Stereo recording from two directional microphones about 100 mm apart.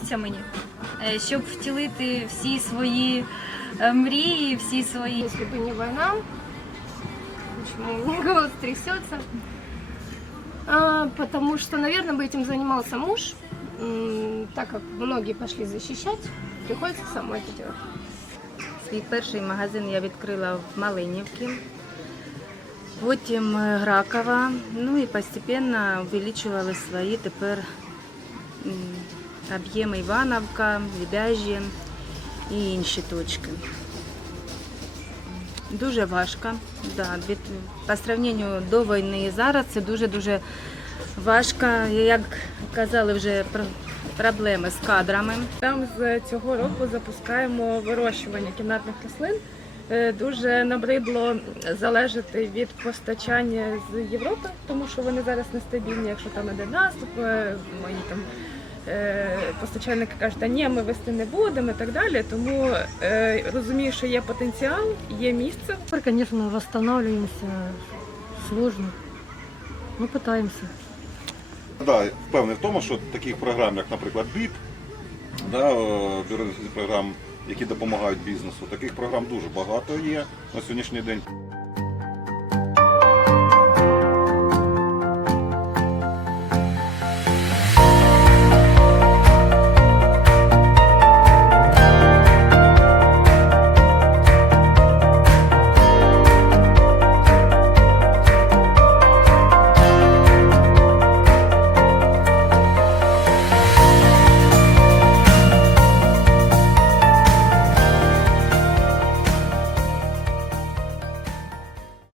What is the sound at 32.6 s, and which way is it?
Speech, centre (ahead or behind).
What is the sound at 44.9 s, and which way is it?
Speech, centre (ahead or behind).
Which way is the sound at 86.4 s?
Centre (ahead or behind).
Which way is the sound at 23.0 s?
5° left (ahead or behind).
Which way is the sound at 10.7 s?
25° left (ahead or behind).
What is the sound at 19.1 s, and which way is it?
Speech, 15° left (ahead or behind).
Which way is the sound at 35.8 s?
Centre (ahead or behind).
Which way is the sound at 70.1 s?
5° left (ahead or behind).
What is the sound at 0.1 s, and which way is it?
Speech, 5° left (ahead or behind).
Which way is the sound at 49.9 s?
5° left (ahead or behind).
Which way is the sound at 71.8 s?
5° left (ahead or behind).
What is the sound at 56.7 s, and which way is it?
Speech, 5° left (ahead or behind).